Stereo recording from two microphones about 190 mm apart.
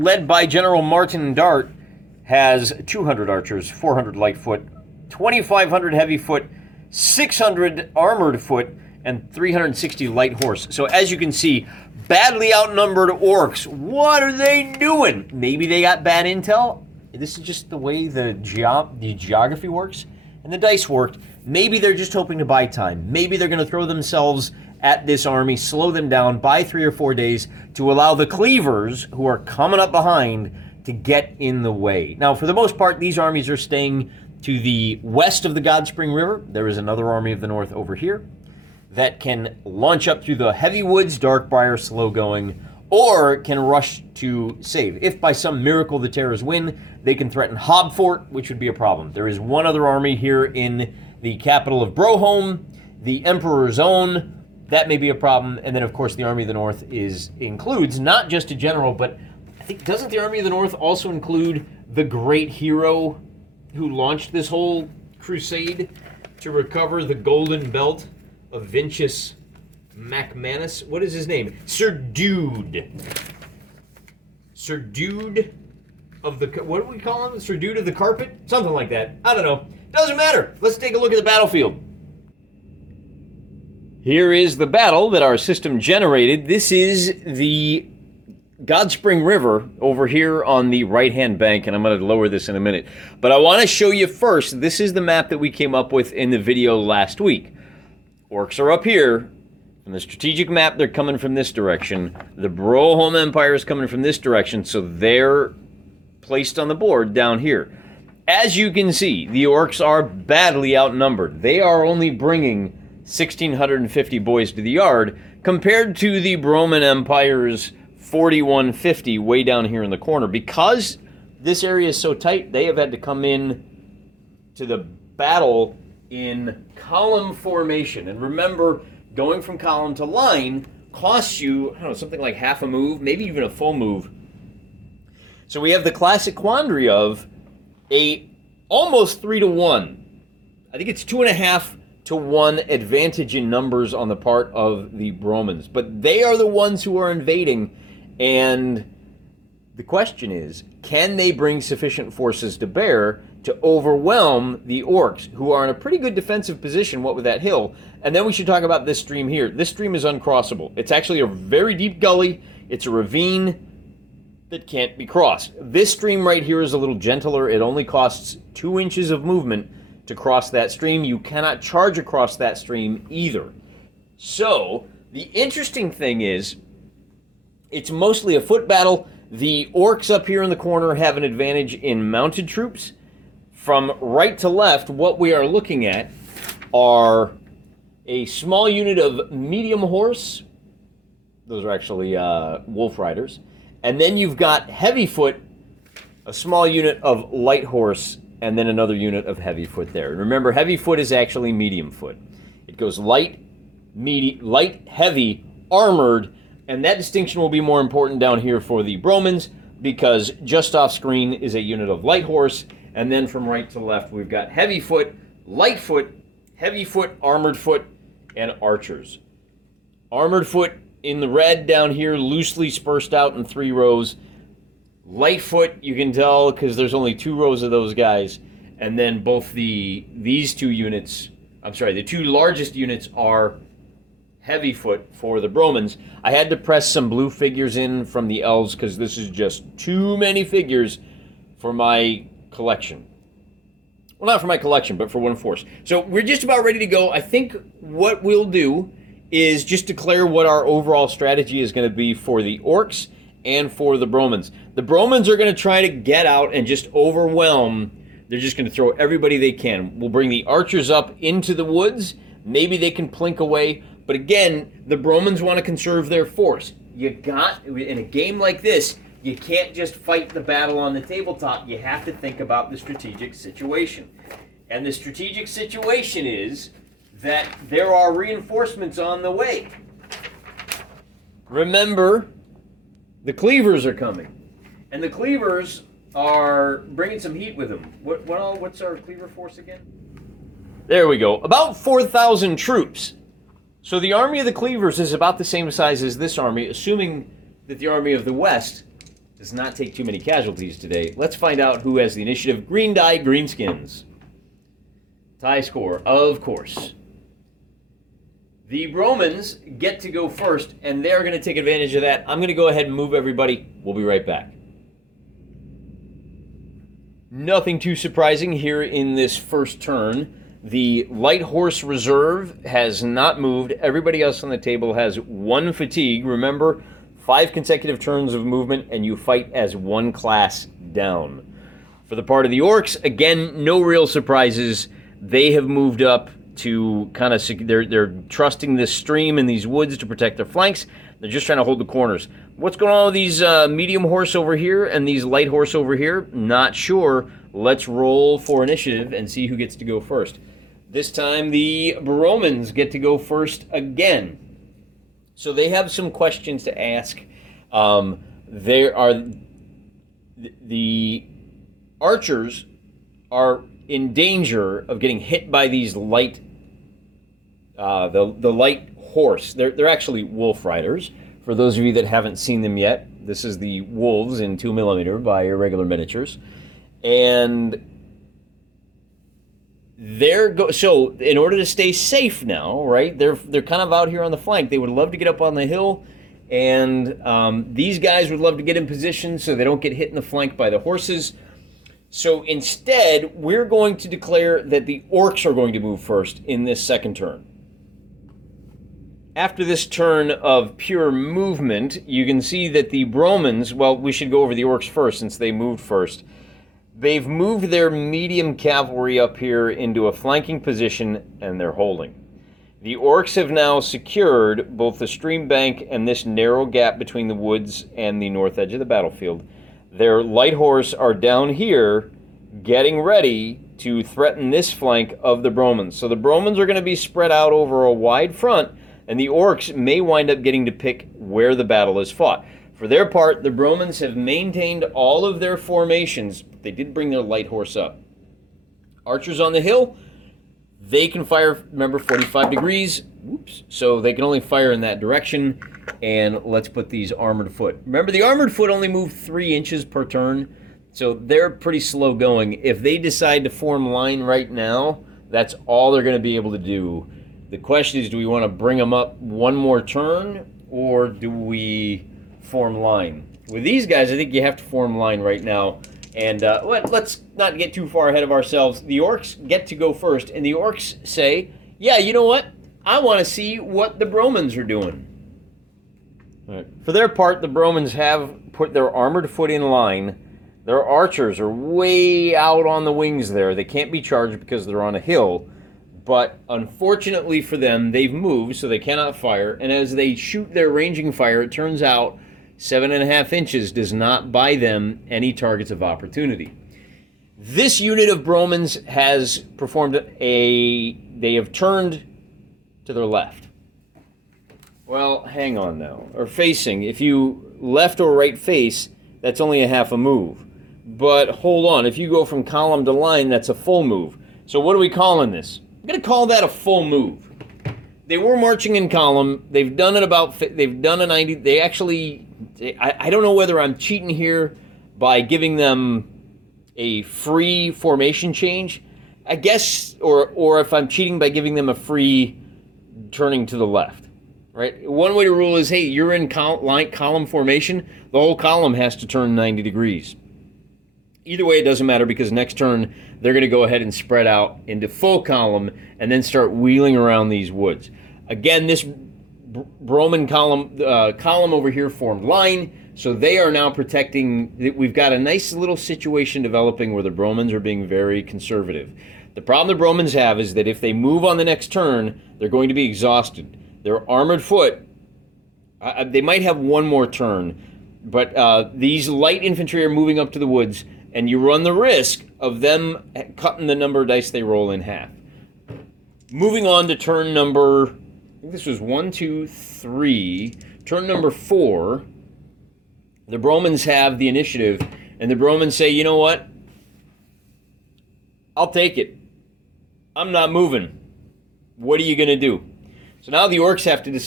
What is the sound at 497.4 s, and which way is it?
Speech, 20° right (ahead or behind).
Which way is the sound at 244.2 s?
25° right (ahead or behind).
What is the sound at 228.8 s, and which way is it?
A man's voice, 50° right (ahead or behind).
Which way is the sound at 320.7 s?
30° right (ahead or behind).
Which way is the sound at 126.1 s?
55° right (ahead or behind).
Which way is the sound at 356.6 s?
35° right (ahead or behind).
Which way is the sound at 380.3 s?
45° right (ahead or behind).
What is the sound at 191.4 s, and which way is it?
A man's voice, 20° right (ahead or behind).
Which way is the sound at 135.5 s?
15° right (ahead or behind).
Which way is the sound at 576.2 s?
40° right (ahead or behind).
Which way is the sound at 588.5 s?
25° right (ahead or behind).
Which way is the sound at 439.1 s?
30° right (ahead or behind).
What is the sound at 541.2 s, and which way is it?
Speech, 45° right (ahead or behind).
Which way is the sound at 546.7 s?
35° right (ahead or behind).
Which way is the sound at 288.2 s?
60° right (ahead or behind).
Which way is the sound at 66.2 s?
55° right (ahead or behind).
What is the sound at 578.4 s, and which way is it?
Speech, 50° right (ahead or behind).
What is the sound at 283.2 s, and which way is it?
Speech, 35° right (ahead or behind).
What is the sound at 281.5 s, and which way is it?
Speech, 25° right (ahead or behind).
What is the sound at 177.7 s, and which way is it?
Speech, 20° right (ahead or behind).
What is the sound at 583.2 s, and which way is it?
Speech, 35° right (ahead or behind).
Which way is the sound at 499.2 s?
20° right (ahead or behind).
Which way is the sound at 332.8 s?
5° right (ahead or behind).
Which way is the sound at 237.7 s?
20° right (ahead or behind).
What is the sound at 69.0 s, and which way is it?
Speech, 45° right (ahead or behind).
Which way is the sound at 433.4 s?
60° right (ahead or behind).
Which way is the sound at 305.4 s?
50° right (ahead or behind).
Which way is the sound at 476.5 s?
35° right (ahead or behind).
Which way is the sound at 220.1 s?
35° right (ahead or behind).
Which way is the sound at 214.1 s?
50° right (ahead or behind).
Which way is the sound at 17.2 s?
20° right (ahead or behind).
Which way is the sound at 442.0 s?
10° right (ahead or behind).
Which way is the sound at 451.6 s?
55° right (ahead or behind).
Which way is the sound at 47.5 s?
20° right (ahead or behind).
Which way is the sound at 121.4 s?
20° right (ahead or behind).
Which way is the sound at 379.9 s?
45° right (ahead or behind).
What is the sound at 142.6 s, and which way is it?
Speech, 20° right (ahead or behind).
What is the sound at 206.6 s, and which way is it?
Speech, 40° right (ahead or behind).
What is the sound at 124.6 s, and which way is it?
Speech, 15° right (ahead or behind).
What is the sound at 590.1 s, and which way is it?
A man's voice, 35° right (ahead or behind).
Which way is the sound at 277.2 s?
65° right (ahead or behind).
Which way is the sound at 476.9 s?
15° right (ahead or behind).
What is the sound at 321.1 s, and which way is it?
Speech, 5° right (ahead or behind).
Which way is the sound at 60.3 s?
50° right (ahead or behind).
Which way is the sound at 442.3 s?
30° right (ahead or behind).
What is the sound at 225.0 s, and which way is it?
Speech, 50° right (ahead or behind).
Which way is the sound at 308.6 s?
50° right (ahead or behind).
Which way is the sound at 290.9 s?
Centre (ahead or behind).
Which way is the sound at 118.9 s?
Centre (ahead or behind).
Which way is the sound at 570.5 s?
35° right (ahead or behind).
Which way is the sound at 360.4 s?
25° right (ahead or behind).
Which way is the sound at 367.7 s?
25° right (ahead or behind).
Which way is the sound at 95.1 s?
Centre (ahead or behind).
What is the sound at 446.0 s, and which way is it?
Speech, 60° right (ahead or behind).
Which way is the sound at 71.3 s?
50° right (ahead or behind).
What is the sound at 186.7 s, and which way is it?
Speech, 25° right (ahead or behind).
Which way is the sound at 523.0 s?
30° right (ahead or behind).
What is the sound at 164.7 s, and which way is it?
Speech, 25° right (ahead or behind).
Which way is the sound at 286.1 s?
60° right (ahead or behind).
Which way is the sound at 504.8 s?
50° right (ahead or behind).